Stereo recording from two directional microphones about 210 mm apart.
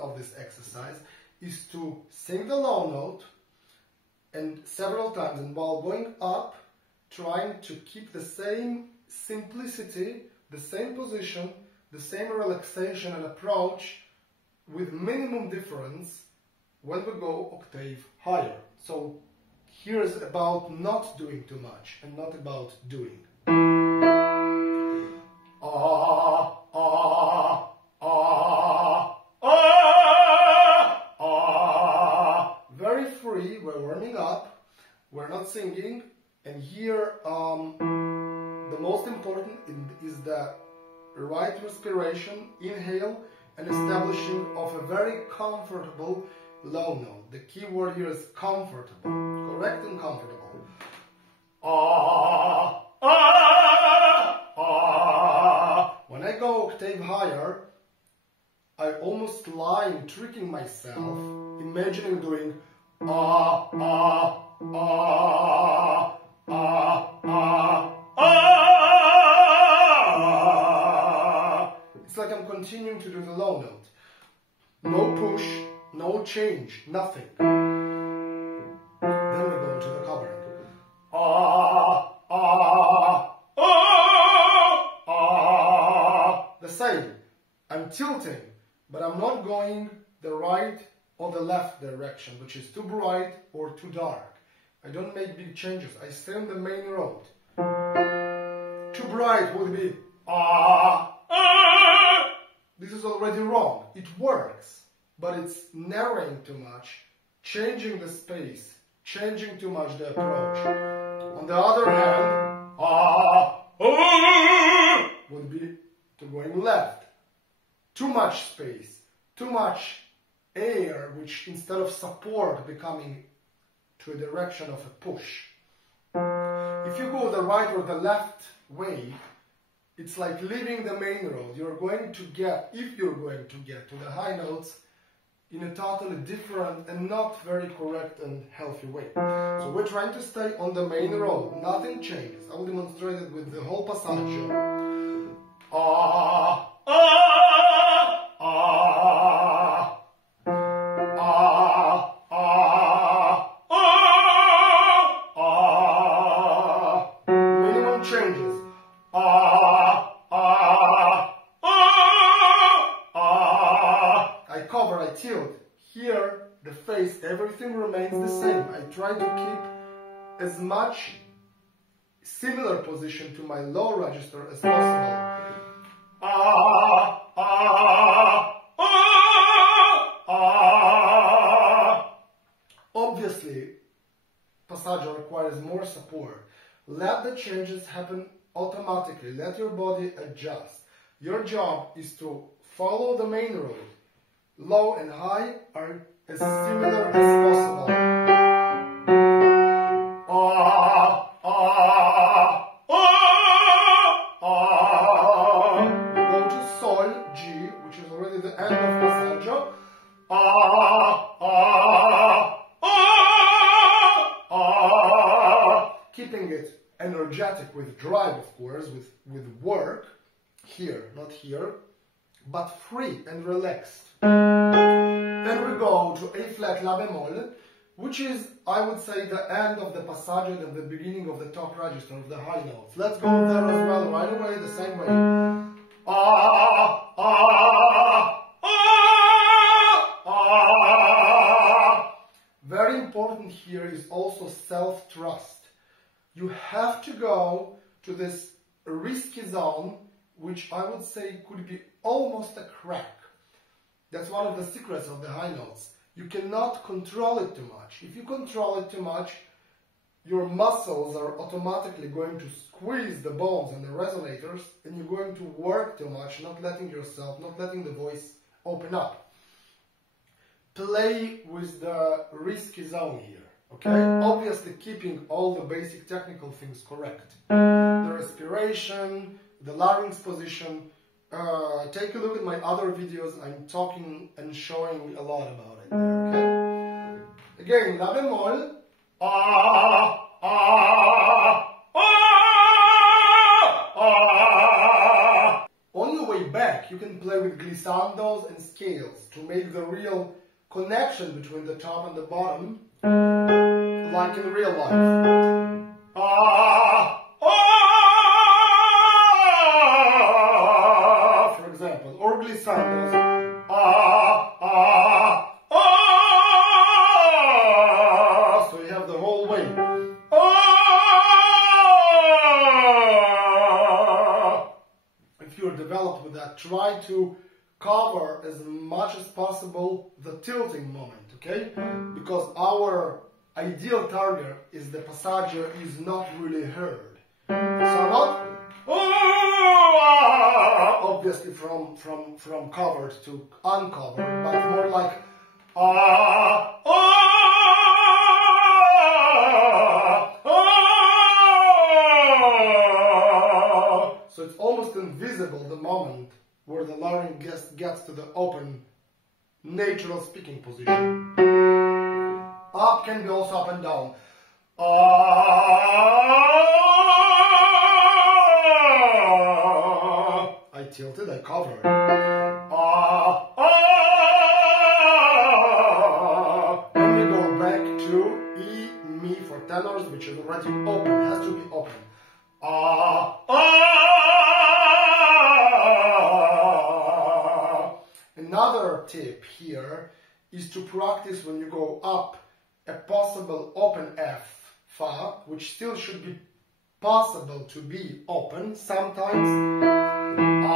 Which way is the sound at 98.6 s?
15° left (ahead or behind).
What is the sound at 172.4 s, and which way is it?
Speech, centre (ahead or behind).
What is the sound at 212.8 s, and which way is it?
Opera, centre (ahead or behind).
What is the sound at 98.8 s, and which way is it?
Speech, centre (ahead or behind).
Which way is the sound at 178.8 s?
Centre (ahead or behind).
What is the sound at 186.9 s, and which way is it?
Speech, 10° right (ahead or behind).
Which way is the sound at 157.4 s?
Centre (ahead or behind).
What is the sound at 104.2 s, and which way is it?
Speech, centre (ahead or behind).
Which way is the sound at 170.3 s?
Centre (ahead or behind).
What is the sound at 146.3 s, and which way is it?
Opera, 5° right (ahead or behind).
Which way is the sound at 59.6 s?
Centre (ahead or behind).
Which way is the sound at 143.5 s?
Centre (ahead or behind).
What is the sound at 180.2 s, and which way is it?
Music, centre (ahead or behind).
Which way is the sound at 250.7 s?
5° right (ahead or behind).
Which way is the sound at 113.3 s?
Centre (ahead or behind).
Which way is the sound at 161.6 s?
Centre (ahead or behind).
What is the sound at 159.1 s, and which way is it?
Mantra, 5° right (ahead or behind).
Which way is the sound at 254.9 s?
5° right (ahead or behind).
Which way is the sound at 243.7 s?
Centre (ahead or behind).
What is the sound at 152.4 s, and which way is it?
Opera, 5° right (ahead or behind).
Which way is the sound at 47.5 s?
Centre (ahead or behind).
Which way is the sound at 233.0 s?
Centre (ahead or behind).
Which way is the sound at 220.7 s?
Centre (ahead or behind).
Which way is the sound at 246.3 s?
Centre (ahead or behind).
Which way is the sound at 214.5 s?
5° right (ahead or behind).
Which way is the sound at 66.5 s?
Centre (ahead or behind).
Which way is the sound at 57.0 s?
Centre (ahead or behind).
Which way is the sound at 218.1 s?
10° right (ahead or behind).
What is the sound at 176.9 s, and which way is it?
Speech, centre (ahead or behind).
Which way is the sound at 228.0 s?
Centre (ahead or behind).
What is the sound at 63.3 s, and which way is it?
Speech, centre (ahead or behind).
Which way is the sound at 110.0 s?
Centre (ahead or behind).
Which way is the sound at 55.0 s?
Centre (ahead or behind).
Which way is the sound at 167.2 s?
Centre (ahead or behind).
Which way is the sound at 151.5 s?
5° right (ahead or behind).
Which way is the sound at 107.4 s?
Centre (ahead or behind).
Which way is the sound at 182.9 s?
Centre (ahead or behind).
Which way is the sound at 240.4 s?
5° right (ahead or behind).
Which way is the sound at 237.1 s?
Centre (ahead or behind).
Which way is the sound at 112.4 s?
10° left (ahead or behind).